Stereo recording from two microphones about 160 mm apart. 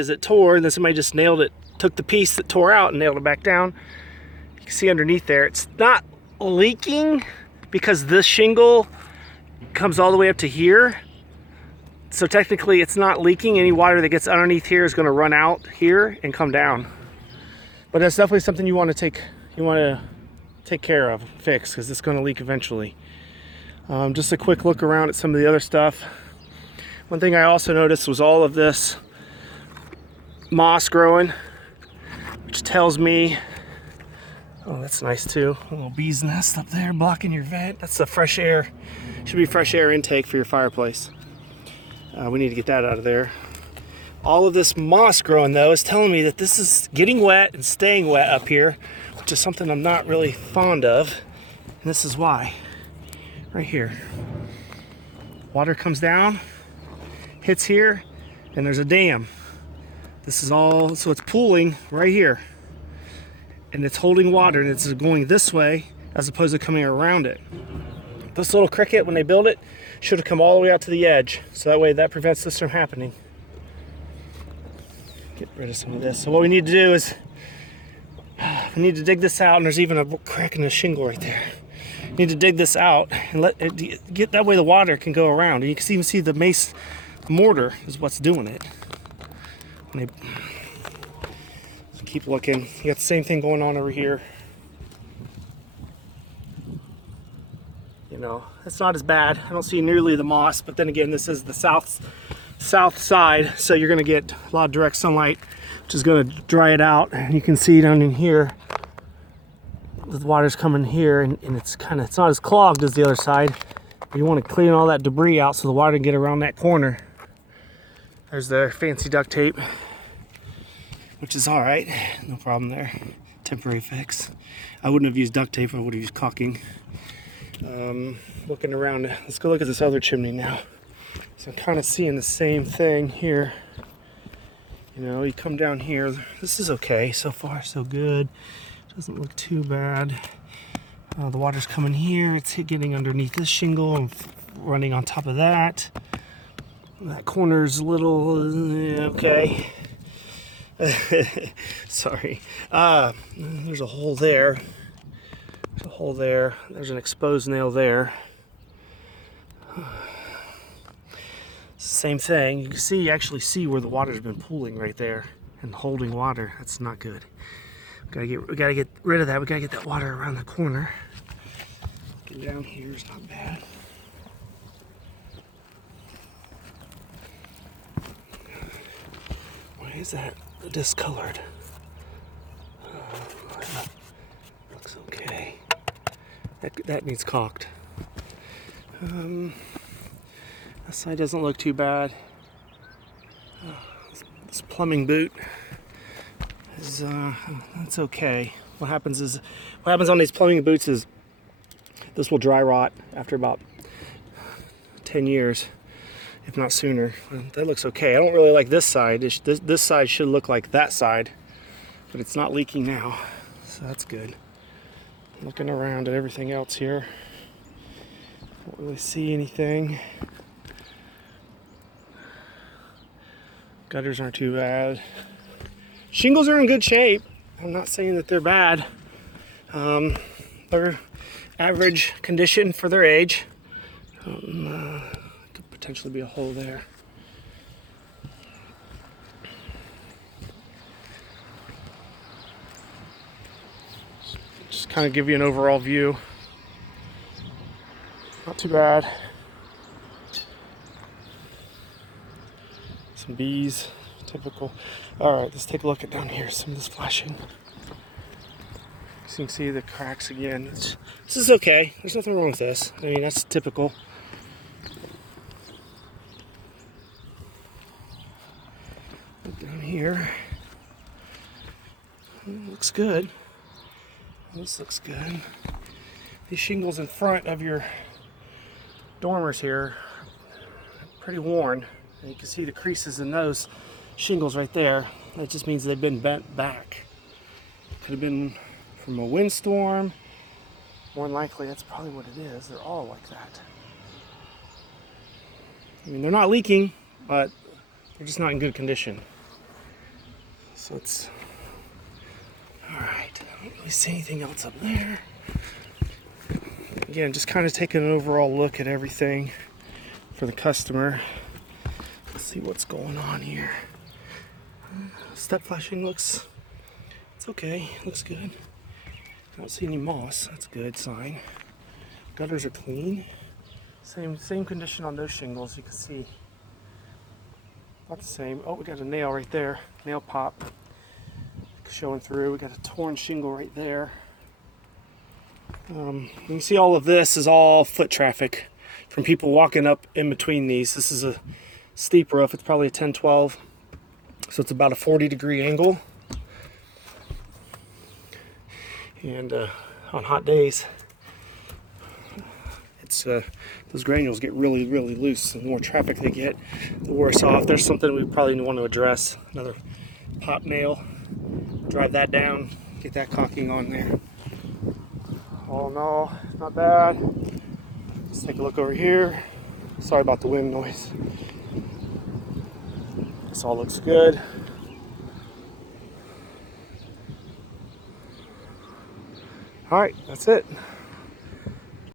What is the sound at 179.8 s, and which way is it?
Speech, 55° right (ahead or behind).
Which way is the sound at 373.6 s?
15° right (ahead or behind).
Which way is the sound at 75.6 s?
50° right (ahead or behind).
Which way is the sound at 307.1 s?
70° right (ahead or behind).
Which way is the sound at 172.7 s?
50° right (ahead or behind).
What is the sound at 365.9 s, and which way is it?
Speech, 20° right (ahead or behind).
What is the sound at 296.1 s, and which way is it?
Speech, 40° right (ahead or behind).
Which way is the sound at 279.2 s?
30° right (ahead or behind).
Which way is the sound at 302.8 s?
50° right (ahead or behind).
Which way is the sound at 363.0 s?
85° right.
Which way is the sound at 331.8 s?
25° right (ahead or behind).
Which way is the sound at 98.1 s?
30° right (ahead or behind).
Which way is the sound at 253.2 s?
35° right (ahead or behind).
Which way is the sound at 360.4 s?
60° right (ahead or behind).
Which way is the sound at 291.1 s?
30° right (ahead or behind).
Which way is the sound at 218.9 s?
45° right (ahead or behind).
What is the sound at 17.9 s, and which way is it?
Speech, 25° right (ahead or behind).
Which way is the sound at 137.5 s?
45° right (ahead or behind).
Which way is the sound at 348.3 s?
65° right (ahead or behind).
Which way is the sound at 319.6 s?
55° right (ahead or behind).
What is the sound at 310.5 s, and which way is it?
Speech, 50° right (ahead or behind).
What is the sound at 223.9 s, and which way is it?
Speech, 45° right (ahead or behind).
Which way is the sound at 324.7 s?
10° left (ahead or behind).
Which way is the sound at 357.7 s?
55° right (ahead or behind).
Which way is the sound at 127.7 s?
55° right (ahead or behind).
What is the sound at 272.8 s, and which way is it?
Speech, 45° right (ahead or behind).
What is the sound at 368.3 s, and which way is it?
Speech, 35° right (ahead or behind).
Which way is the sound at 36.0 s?
60° right (ahead or behind).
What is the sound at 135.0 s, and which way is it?
Speech, 30° right (ahead or behind).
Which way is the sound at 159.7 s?
50° right (ahead or behind).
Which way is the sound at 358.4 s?
40° right (ahead or behind).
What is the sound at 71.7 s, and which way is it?
Speech, 55° right (ahead or behind).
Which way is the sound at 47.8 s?
45° right (ahead or behind).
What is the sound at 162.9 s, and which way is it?
Speech, 25° right (ahead or behind).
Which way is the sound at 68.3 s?
75° right (ahead or behind).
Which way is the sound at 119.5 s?
30° right (ahead or behind).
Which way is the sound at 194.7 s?
50° right (ahead or behind).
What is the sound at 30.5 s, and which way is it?
Speech, 30° right (ahead or behind).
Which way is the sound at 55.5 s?
75° right (ahead or behind).